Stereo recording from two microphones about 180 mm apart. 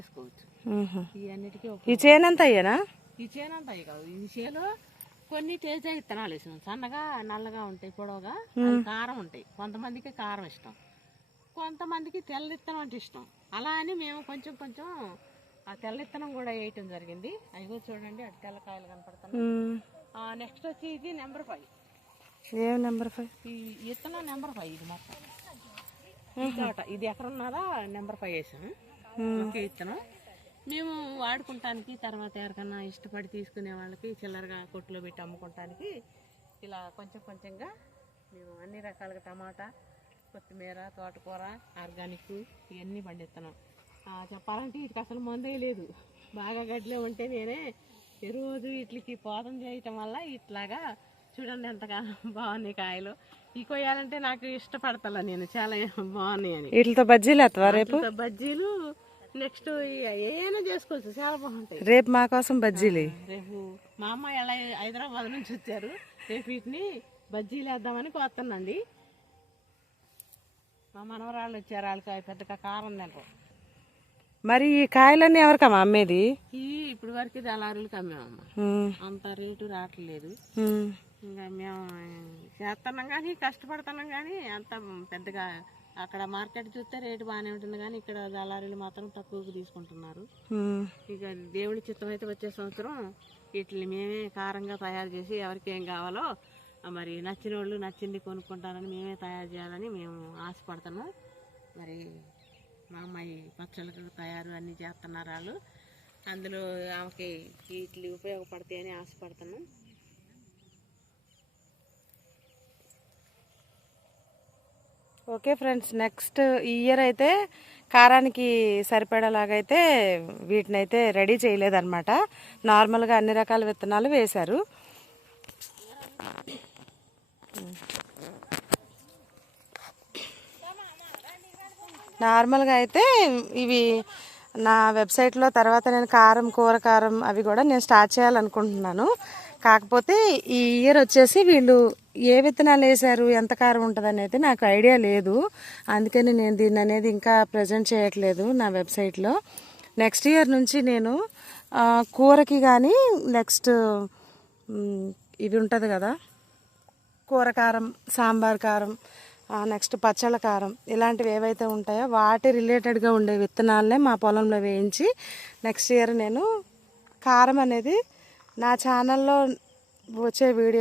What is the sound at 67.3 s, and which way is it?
A woman's voice, 30° left (ahead or behind).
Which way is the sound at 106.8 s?
70° right (ahead or behind).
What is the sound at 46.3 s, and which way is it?
Speech, 35° left (ahead or behind).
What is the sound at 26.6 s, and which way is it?
Speech, 40° right (ahead or behind).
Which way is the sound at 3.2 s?
55° right (ahead or behind).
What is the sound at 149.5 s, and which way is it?
Speech, 5° right (ahead or behind).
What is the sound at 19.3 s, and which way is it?
Speech, 5° left (ahead or behind).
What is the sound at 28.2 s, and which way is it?
Speech, 70° right (ahead or behind).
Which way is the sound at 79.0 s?
35° right (ahead or behind).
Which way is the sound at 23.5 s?
30° right (ahead or behind).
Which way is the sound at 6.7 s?
10° left (ahead or behind).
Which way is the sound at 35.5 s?
50° right (ahead or behind).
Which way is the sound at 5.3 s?
45° right (ahead or behind).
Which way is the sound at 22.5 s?
10° right (ahead or behind).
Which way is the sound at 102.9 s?
70° right (ahead or behind).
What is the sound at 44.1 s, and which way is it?
Speech, 20° left (ahead or behind).